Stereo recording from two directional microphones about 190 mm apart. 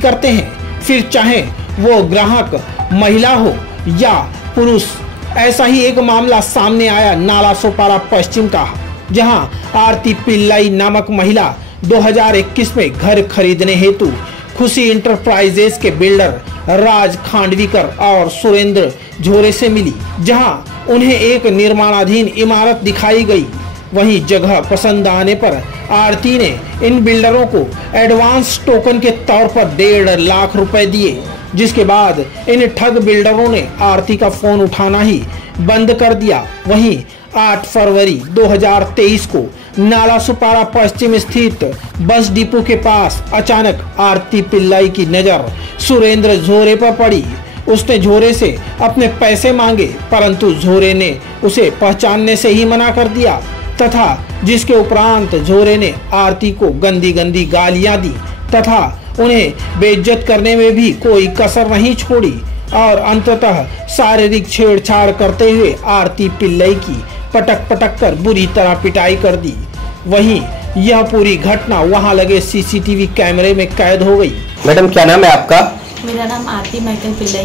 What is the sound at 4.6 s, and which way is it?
A woman's voice, 40° left (ahead or behind).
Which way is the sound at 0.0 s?
40° left (ahead or behind).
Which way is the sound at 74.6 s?
Centre (ahead or behind).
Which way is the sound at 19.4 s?
45° left (ahead or behind).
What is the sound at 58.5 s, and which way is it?
A man's voice, 40° left (ahead or behind).